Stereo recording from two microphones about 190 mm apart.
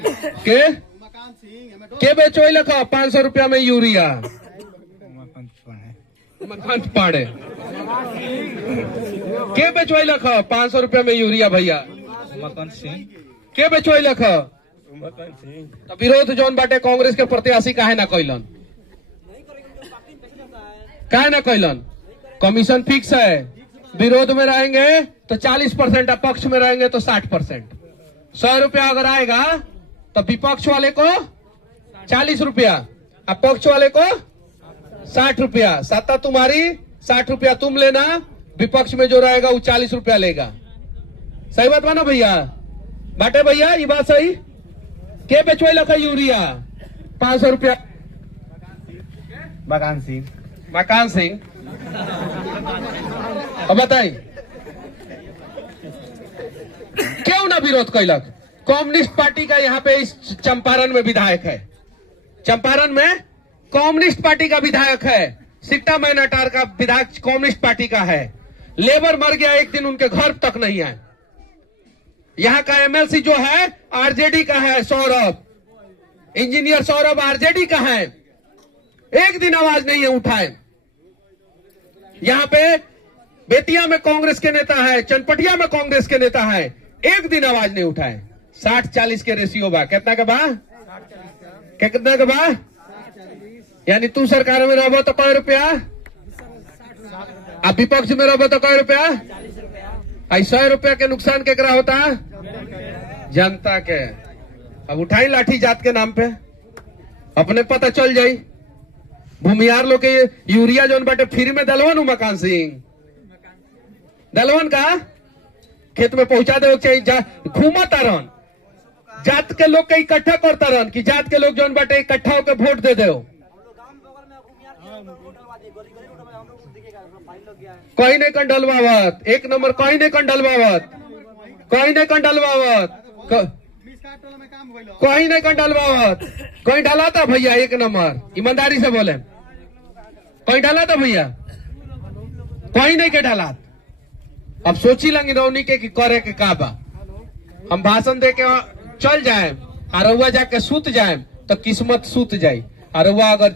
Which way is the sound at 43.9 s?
45° left (ahead or behind).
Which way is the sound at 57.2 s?
25° left (ahead or behind).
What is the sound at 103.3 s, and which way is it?
A man's voice, 50° left (ahead or behind).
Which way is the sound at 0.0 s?
50° left (ahead or behind).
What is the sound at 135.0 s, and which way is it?
A man's voice, 45° left (ahead or behind).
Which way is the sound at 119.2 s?
40° left (ahead or behind).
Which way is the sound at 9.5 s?
40° left (ahead or behind).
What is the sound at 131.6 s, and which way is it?
A man's voice, 45° left (ahead or behind).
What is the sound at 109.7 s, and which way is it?
A man's voice, 50° left (ahead or behind).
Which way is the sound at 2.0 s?
50° left (ahead or behind).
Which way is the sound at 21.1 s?
50° left (ahead or behind).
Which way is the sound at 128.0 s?
50° left (ahead or behind).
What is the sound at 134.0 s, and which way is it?
Speech, 75° right (ahead or behind).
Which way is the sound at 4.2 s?
35° left (ahead or behind).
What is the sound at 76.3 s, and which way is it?
A man's voice, 40° left (ahead or behind).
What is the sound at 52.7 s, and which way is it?
Chatter, 55° right (ahead or behind).